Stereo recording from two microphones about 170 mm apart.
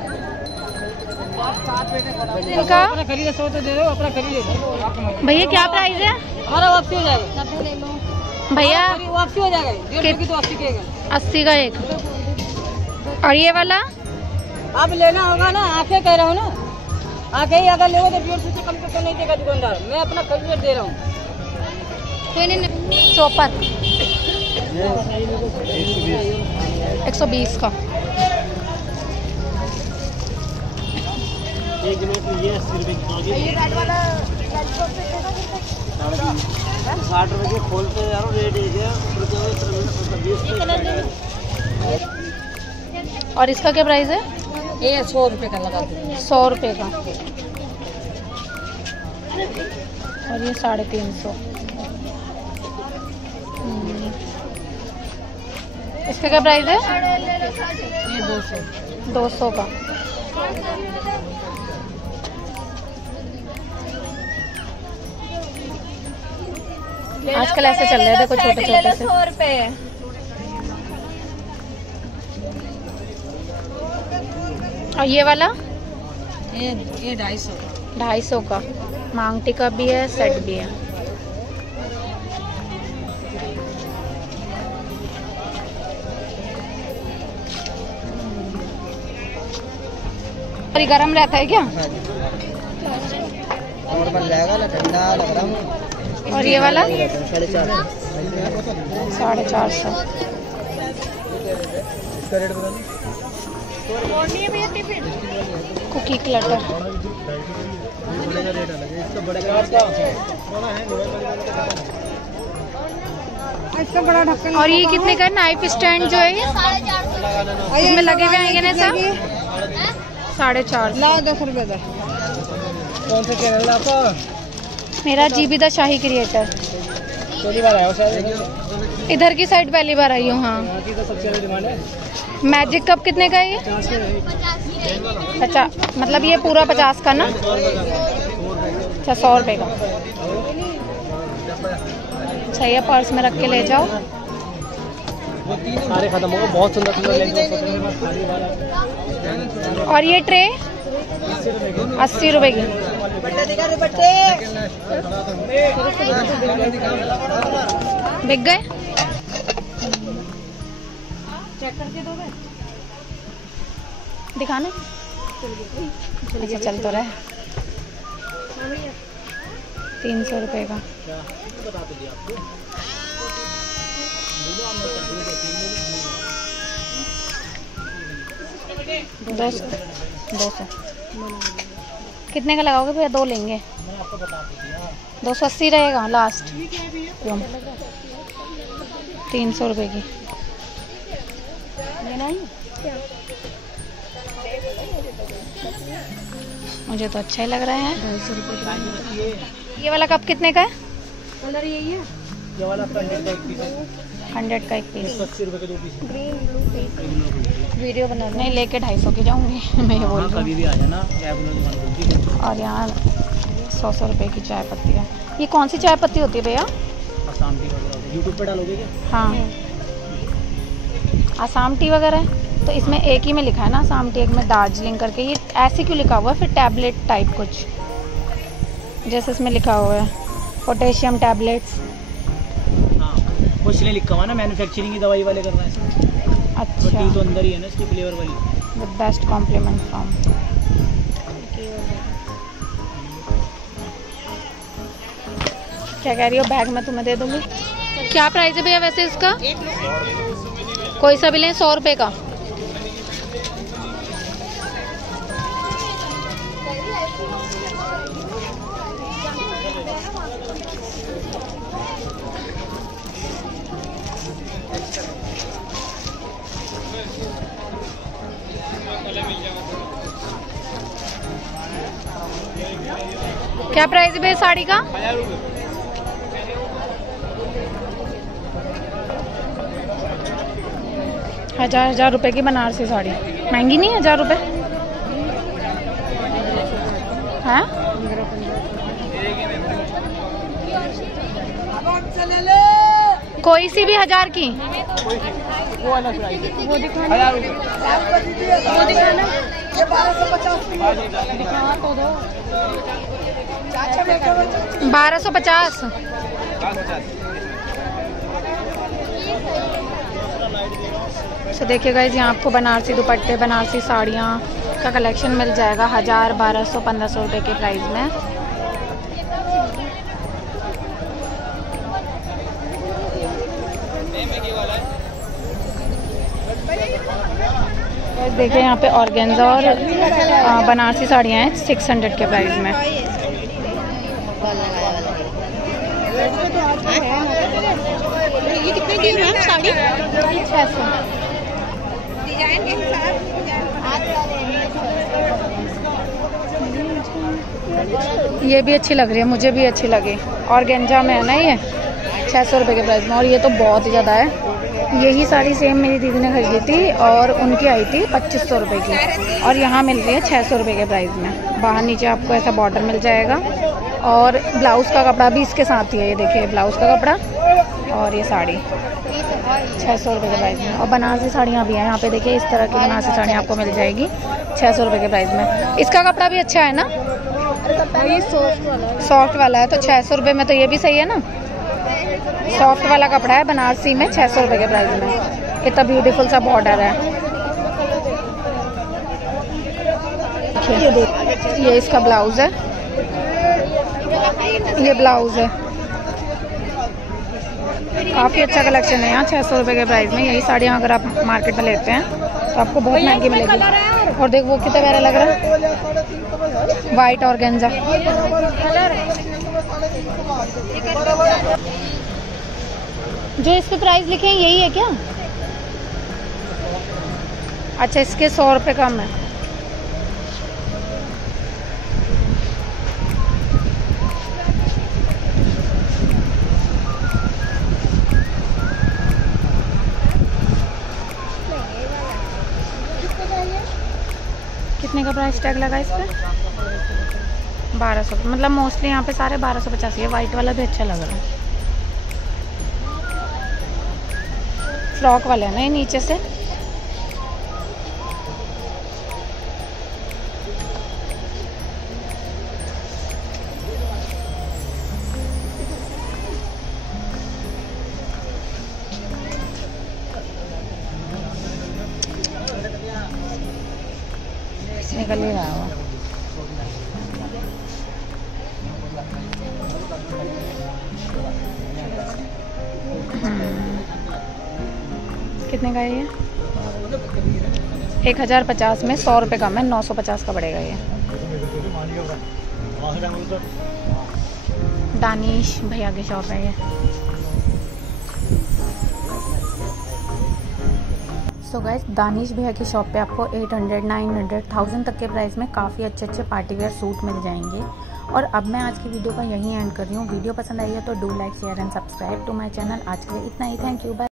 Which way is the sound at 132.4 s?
Centre (ahead or behind).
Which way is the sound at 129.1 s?
Centre (ahead or behind).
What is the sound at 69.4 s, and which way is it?
A woman's voice, 45° left (ahead or behind).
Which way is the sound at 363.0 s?
10° right (ahead or behind).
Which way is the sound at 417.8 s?
15° right (ahead or behind).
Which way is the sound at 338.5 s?
50° right (ahead or behind).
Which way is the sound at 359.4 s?
5° right (ahead or behind).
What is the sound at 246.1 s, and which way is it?
Speech, 10° right (ahead or behind).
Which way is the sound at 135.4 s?
10° right (ahead or behind).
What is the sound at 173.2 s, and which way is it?
Music, 10° right (ahead or behind).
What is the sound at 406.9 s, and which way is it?
A woman's voice, 5° right (ahead or behind).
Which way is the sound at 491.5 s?
20° right (ahead or behind).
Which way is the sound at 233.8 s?
5° left (ahead or behind).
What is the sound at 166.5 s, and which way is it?
Speech, 5° left (ahead or behind).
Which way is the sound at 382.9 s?
5° right (ahead or behind).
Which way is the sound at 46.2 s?
5° right (ahead or behind).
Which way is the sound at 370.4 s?
15° right (ahead or behind).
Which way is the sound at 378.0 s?
55° left (ahead or behind).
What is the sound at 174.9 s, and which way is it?
Music, 15° right (ahead or behind).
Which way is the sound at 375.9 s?
Centre (ahead or behind).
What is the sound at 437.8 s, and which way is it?
Speech, centre (ahead or behind).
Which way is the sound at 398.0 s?
60° right (ahead or behind).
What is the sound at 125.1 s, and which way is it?
Speech, 5° right (ahead or behind).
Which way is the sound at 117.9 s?
5° left (ahead or behind).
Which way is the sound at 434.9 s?
5° right (ahead or behind).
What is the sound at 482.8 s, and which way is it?
Speech, 60° right (ahead or behind).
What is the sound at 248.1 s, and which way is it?
A woman's voice, 5° left (ahead or behind).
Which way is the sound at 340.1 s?
25° right (ahead or behind).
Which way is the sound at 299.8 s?
30° right (ahead or behind).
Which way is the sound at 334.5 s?
60° right (ahead or behind).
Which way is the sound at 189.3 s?
5° right (ahead or behind).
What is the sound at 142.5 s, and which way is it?
Speech, 10° left (ahead or behind).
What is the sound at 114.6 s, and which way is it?
A woman's voice, 5° left (ahead or behind).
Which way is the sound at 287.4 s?
25° right (ahead or behind).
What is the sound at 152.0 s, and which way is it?
Speech, centre (ahead or behind).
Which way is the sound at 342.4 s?
45° right (ahead or behind).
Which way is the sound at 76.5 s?
65° right (ahead or behind).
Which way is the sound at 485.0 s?
Centre (ahead or behind).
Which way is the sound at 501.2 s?
10° right (ahead or behind).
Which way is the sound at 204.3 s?
5° right (ahead or behind).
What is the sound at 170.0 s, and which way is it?
Speech, 5° right (ahead or behind).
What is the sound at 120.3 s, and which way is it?
Speech, centre (ahead or behind).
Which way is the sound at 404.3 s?
20° left (ahead or behind).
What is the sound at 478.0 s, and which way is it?
Speech, centre (ahead or behind).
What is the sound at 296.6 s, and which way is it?
Speech, 90° right.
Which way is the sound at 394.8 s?
20° right (ahead or behind).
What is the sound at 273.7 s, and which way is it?
A woman's voice, centre (ahead or behind).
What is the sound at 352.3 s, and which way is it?
A woman's voice, 20° right (ahead or behind).